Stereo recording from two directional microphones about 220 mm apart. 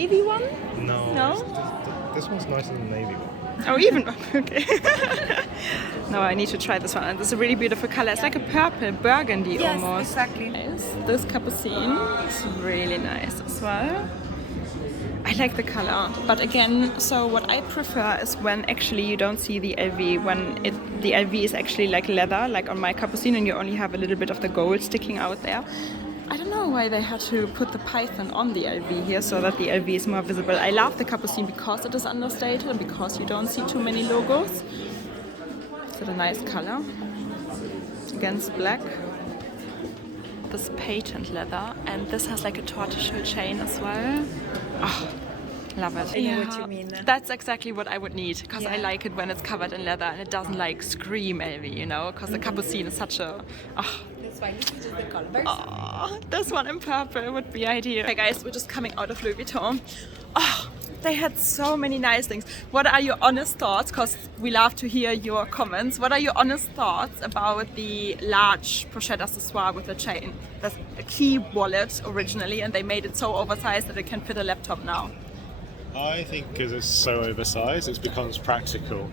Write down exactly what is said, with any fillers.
Navy one? No. No? This, this one's nicer than the navy one. Oh, even? Okay. No, I need to try this one. And it's a really beautiful color. It's like a purple burgundy yes, almost. Exactly. This capucine is really nice as well. I like the color, but again, so what I prefer is when actually you don't see the L V, when it, the L V is actually like leather, like on my capucine, and you only have a little bit of the gold sticking out there. I don't know why they had to put the python on the L V here so that the L V is more visible. I love the capucine because it is understated and because you don't see too many logos. It's a nice color against black. This patent leather, and this has like a tortoiseshell chain as well. Oh, love it. I know yeah, what you mean. That's exactly what I would need, because yeah. I like it when it's covered in leather and it doesn't like scream L V, you know, because mm-hmm. the capucine is such a... Oh. That's fine, this is just the color. Oh, this one in purple would be ideal. Okay guys, we're just coming out of Louis Vuitton. Oh, they had so many nice things. What are your honest thoughts, because we love to hear your comments, what are your honest thoughts about the large pochette accessoire with the chain? That's a key wallet originally, and they made it so oversized that it can fit a laptop now. I think because it's so oversized, it becomes practical.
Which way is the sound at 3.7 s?
Centre (ahead or behind).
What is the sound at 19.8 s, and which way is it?
Speech, 5° left (ahead or behind).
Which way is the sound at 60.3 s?
Centre (ahead or behind).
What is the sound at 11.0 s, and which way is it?
A woman's voice, 20° left (ahead or behind).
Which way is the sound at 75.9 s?
35° left (ahead or behind).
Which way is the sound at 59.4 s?
Centre (ahead or behind).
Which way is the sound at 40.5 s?
5° left (ahead or behind).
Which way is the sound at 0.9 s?
40° right (ahead or behind).